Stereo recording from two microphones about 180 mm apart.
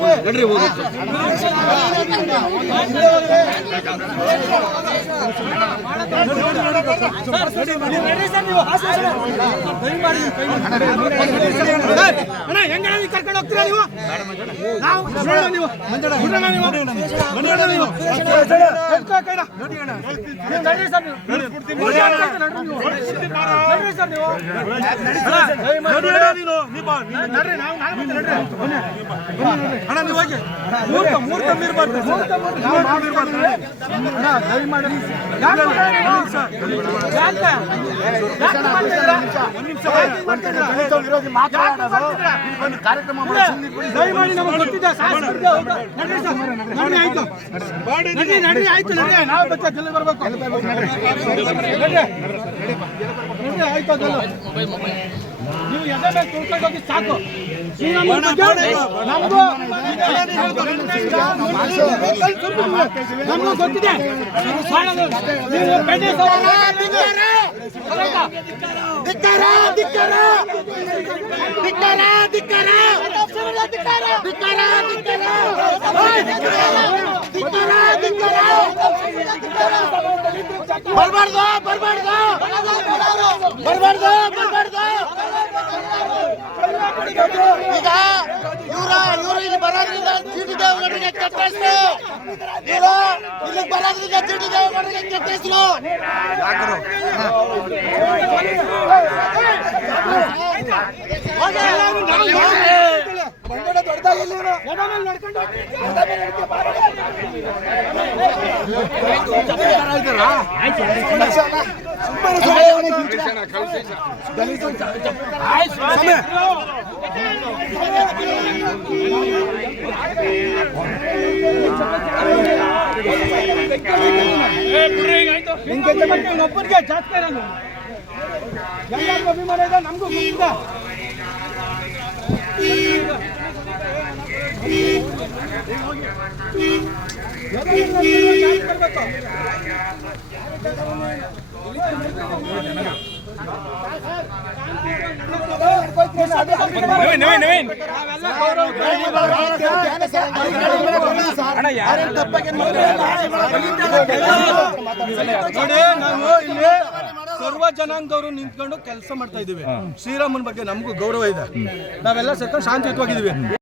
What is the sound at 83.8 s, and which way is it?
Speech, centre (ahead or behind).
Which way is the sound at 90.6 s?
30° right (ahead or behind).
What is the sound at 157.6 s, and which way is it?
Speech, 35° right (ahead or behind).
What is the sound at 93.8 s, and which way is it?
Speech, 35° right (ahead or behind).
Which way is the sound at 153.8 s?
15° left (ahead or behind).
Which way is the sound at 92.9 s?
15° right (ahead or behind).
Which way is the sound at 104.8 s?
30° left (ahead or behind).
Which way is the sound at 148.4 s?
15° right (ahead or behind).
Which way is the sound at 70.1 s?
40° right (ahead or behind).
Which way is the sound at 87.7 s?
30° right (ahead or behind).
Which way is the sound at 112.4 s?
35° right (ahead or behind).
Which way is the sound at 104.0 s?
35° right (ahead or behind).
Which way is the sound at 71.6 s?
55° right (ahead or behind).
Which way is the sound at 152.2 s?
35° right (ahead or behind).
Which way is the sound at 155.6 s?
40° right (ahead or behind).